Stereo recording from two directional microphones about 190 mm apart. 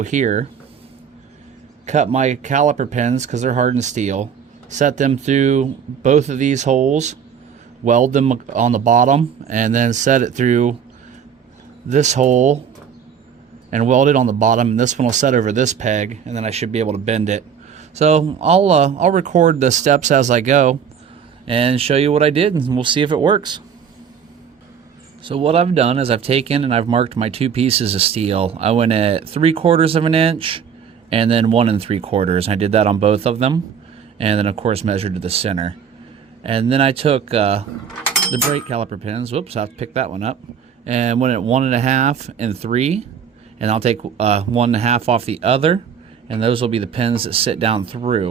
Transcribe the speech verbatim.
here, cut my caliper pins because they're hardened steel, set them through both of these holes, weld them on the bottom, and then set it through this hole and weld it on the bottom, and this one will set over this peg, and then I should be able to bend it. So I'll uh, I'll record the steps as I go and show you what I did, and we'll see if it works. So what I've done is I've taken and I've marked my two pieces of steel. I went at three quarters of an inch and then one and three quarters. I did that on both of them, and then of course measured to the center. And then I took uh, the brake caliper pins. Whoops, I have to pick that one up. And went at one and a half and three, and I'll take uh, one and a half off the other, and those will be the pins that sit down through.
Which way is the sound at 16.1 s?
35° right (ahead or behind).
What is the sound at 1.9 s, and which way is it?
Speech, 35° right (ahead or behind).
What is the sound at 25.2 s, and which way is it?
Speech, 30° right (ahead or behind).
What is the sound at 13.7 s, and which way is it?
Speech, 40° right (ahead or behind).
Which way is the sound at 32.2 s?
30° right (ahead or behind).